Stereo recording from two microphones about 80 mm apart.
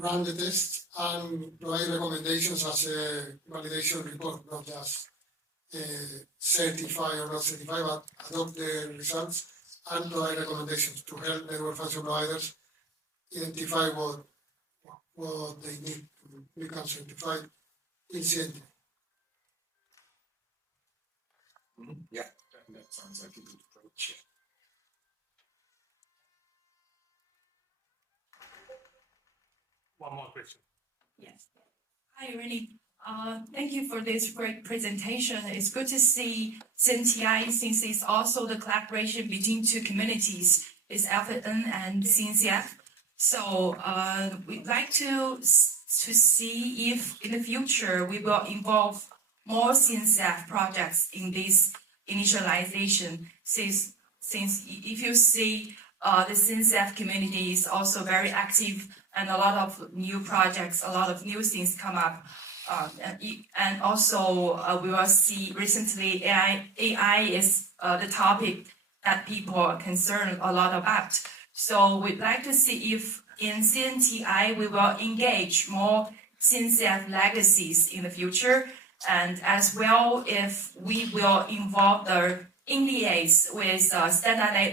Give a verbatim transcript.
run the test and provide recommendations as a validation report, not just uh, certify or not certify, but adopt the results and provide recommendations to help network function providers identify what, what they need to become certified incidentally. Mm-hmm. Yeah, that, that sounds like a good approach. One more question. Yes. Hi, Rennie. Uh, thank you for this great presentation. It's good to see C N T I, since it's also the collaboration between two communities, it's F N and C N C F. So uh, we'd like to, to see if in the future we will involve more C N C F projects in this initialization, since, since if you see uh, the C N C F community is also very active and a lot of new projects, a lot of new things come up. Uh, and, and also uh, we will see recently A I, A I is uh, the topic that people are concerned a lot about. So we'd like to see if in C N T I we will engage more C N C F legacies in the future, and as well if we will involve the N D As with uh, standard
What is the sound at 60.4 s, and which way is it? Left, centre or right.
A woman's voice, right.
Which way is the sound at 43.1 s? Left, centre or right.
Right.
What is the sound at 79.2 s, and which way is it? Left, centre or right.
Speech, right.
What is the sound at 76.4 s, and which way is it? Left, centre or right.
Speech, right.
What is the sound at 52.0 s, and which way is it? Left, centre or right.
A woman's voice, right.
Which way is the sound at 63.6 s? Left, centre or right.
Right.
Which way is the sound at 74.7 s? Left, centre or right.
Right.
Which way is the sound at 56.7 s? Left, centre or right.
Right.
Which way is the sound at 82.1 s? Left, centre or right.
Right.